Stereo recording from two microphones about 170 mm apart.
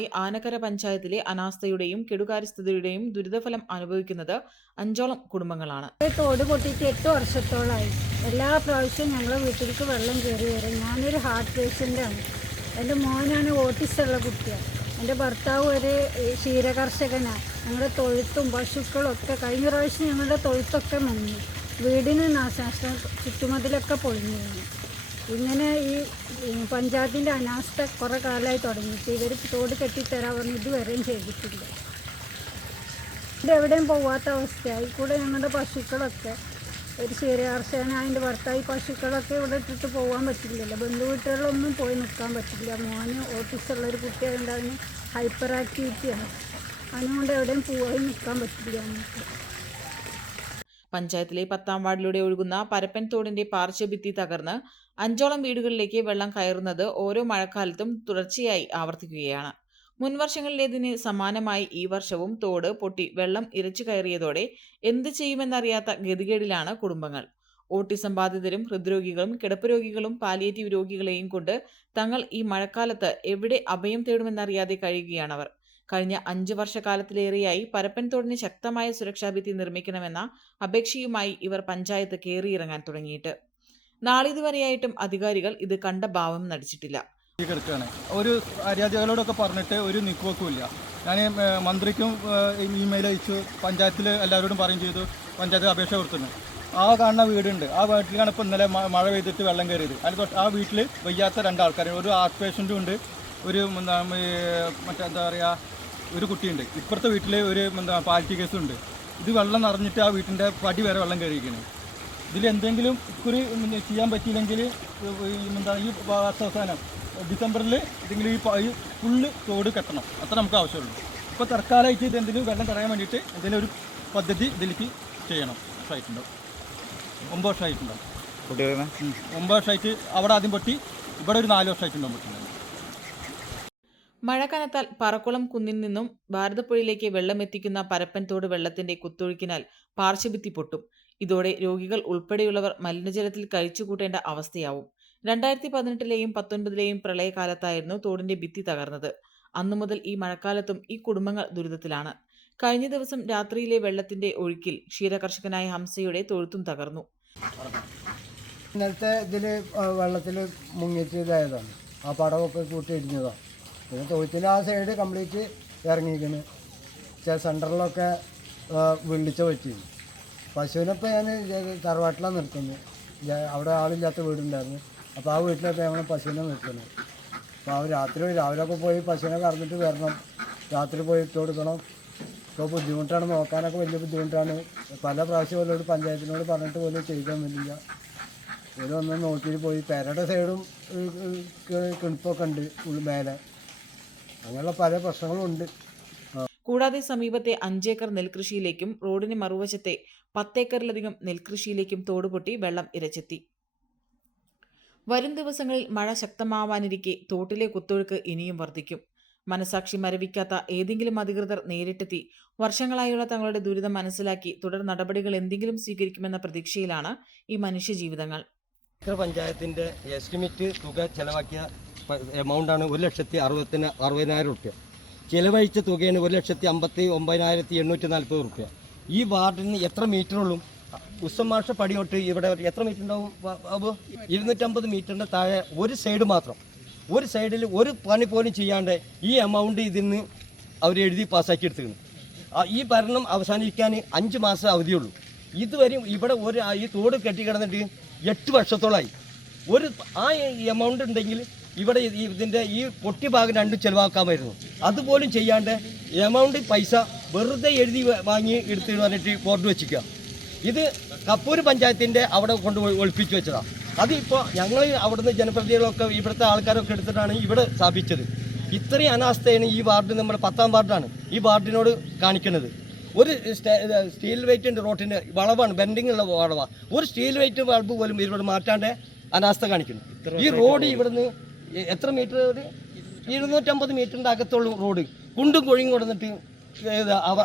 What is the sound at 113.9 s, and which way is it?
Speech, 10° left (ahead or behind).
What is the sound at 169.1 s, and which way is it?
Speech, 20° left (ahead or behind).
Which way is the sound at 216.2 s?
15° right (ahead or behind).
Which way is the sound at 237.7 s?
15° left (ahead or behind).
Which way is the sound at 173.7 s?
20° left (ahead or behind).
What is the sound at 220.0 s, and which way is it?
Speech, 15° left (ahead or behind).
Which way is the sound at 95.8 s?
10° left (ahead or behind).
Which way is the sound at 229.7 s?
30° left (ahead or behind).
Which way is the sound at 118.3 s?
10° left (ahead or behind).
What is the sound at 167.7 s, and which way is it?
Speech, 25° left (ahead or behind).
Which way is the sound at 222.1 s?
60° left (ahead or behind).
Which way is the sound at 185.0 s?
20° left (ahead or behind).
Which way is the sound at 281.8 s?
20° left (ahead or behind).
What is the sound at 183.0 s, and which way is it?
Speech, 15° left (ahead or behind).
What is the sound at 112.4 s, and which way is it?
Speech, 10° left (ahead or behind).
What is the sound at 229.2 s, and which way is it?
Speech, 15° left (ahead or behind).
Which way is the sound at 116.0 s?
10° left (ahead or behind).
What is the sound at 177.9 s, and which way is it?
Speech, 20° left (ahead or behind).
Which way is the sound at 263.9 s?
15° left (ahead or behind).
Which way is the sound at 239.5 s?
5° left (ahead or behind).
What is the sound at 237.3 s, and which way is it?
Speech, centre (ahead or behind).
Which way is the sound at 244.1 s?
20° left (ahead or behind).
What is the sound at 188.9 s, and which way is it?
Speech, 15° left (ahead or behind).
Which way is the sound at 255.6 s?
Centre (ahead or behind).